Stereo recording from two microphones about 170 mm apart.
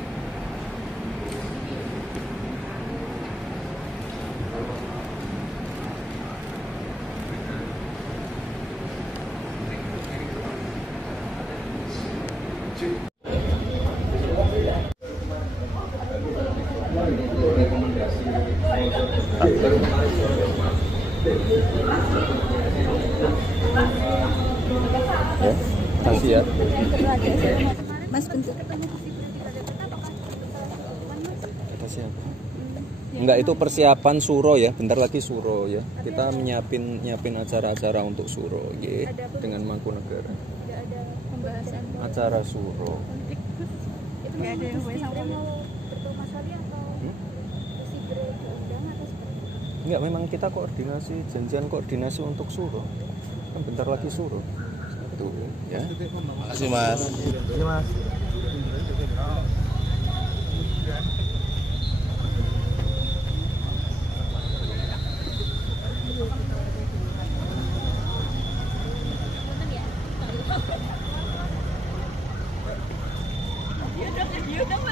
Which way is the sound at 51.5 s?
50° right (ahead or behind).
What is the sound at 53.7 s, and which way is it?
Speech, 50° right (ahead or behind).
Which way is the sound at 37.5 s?
55° right (ahead or behind).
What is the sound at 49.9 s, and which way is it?
Speech, 50° right (ahead or behind).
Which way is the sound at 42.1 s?
50° right (ahead or behind).